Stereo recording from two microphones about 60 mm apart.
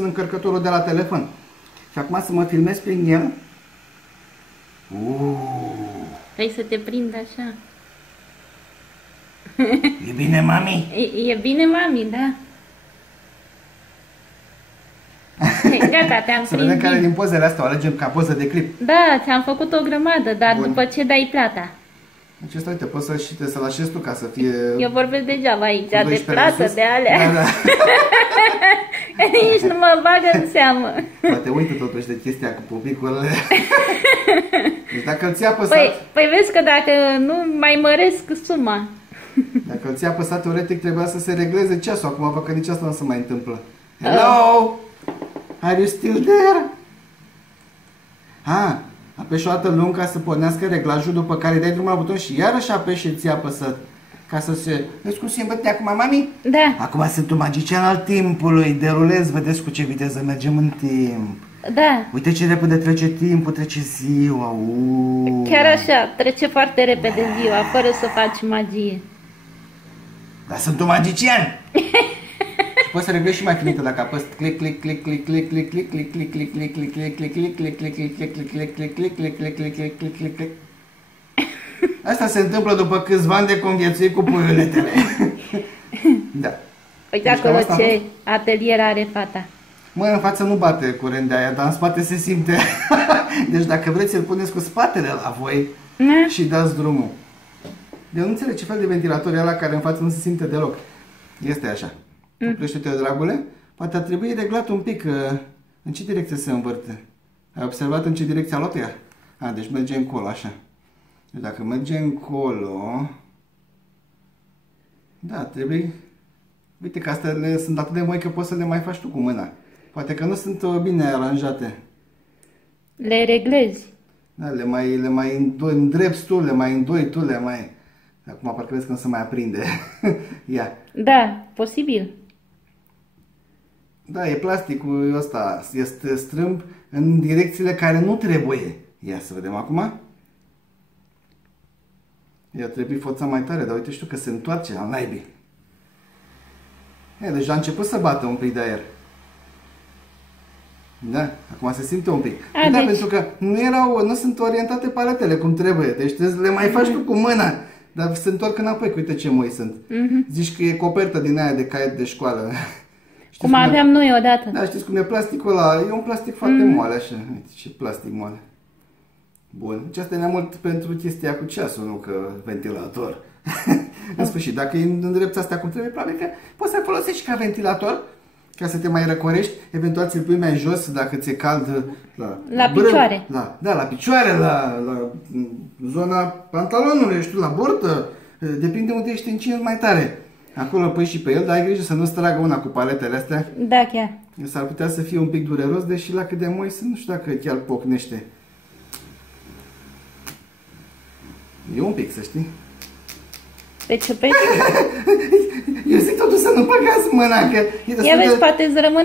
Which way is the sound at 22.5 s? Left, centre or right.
Centre.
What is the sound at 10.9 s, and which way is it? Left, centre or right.
A woman's voice, left.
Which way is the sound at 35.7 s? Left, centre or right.
Left.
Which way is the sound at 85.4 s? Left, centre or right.
Left.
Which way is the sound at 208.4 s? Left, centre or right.
Left.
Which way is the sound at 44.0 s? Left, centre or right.
Left.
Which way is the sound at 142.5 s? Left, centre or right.
Centre.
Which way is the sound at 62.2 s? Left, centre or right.
Centre.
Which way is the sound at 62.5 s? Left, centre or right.
Centre.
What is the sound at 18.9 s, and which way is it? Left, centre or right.
Speech, left.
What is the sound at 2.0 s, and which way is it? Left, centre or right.
Speech, right.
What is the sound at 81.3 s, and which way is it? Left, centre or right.
Cough, left.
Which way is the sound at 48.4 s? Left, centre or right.
Centre.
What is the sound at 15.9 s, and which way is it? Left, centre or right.
A woman's voice, left.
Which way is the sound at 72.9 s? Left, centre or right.
Centre.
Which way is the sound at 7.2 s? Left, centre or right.
Centre.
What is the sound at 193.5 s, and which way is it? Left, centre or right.
Speech, left.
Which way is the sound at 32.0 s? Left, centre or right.
Right.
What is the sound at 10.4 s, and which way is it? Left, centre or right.
Speech, right.